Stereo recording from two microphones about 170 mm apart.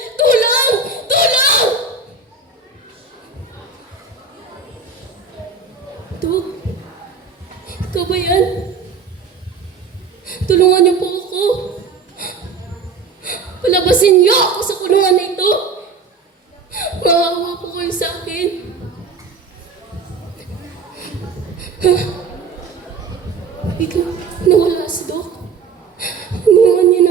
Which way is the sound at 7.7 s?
55° left (ahead or behind).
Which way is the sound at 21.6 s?
55° left (ahead or behind).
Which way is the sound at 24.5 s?
55° left (ahead or behind).